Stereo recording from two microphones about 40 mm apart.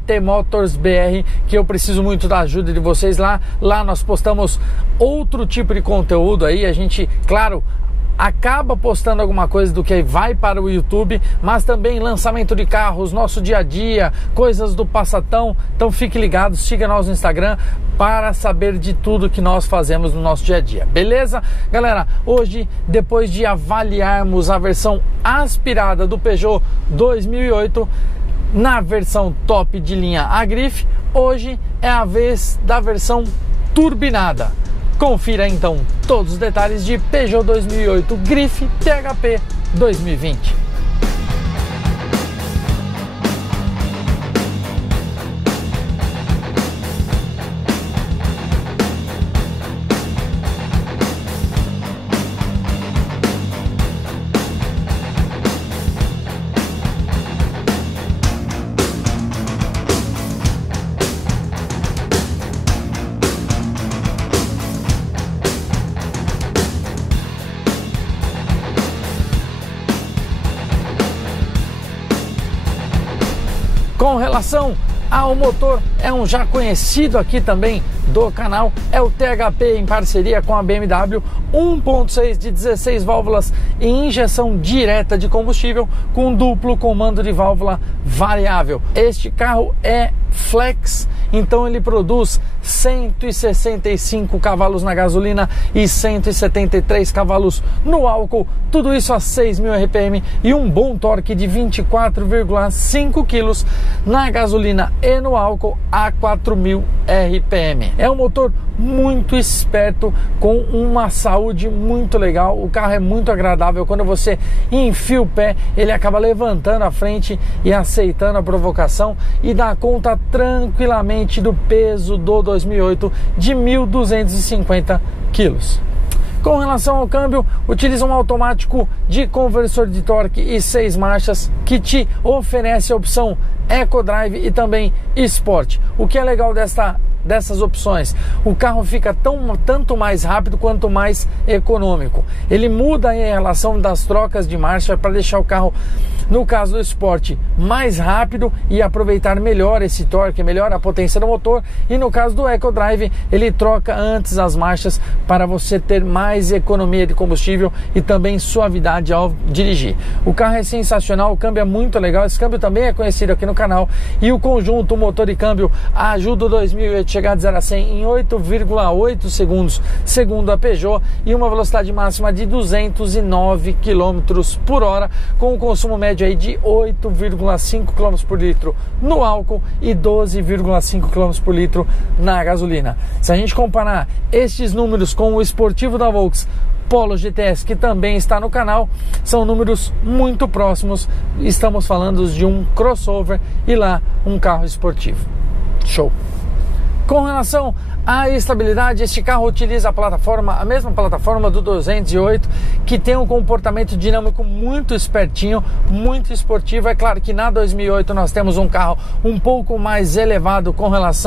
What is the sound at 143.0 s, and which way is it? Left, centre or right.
Speech, centre.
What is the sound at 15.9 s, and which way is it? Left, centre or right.
Speech, centre.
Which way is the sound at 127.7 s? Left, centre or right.
Centre.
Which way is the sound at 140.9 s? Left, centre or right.
Centre.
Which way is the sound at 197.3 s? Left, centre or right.
Centre.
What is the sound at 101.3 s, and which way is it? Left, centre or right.
Speech, left.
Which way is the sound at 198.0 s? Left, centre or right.
Right.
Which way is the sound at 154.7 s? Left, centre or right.
Centre.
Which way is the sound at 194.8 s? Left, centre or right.
Centre.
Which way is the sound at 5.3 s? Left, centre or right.
Centre.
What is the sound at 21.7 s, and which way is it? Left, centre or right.
Speech, centre.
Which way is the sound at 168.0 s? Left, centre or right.
Left.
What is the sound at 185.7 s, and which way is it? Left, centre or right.
Speech, centre.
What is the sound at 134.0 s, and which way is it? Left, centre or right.
Speech, centre.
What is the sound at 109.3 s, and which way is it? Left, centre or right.
Speech, centre.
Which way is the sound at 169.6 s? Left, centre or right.
Centre.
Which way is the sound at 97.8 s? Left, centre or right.
Centre.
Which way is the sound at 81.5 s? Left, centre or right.
Centre.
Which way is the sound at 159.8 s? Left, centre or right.
Centre.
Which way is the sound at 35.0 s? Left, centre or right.
Centre.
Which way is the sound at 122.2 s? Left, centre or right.
Centre.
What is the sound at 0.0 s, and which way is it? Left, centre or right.
Speech, centre.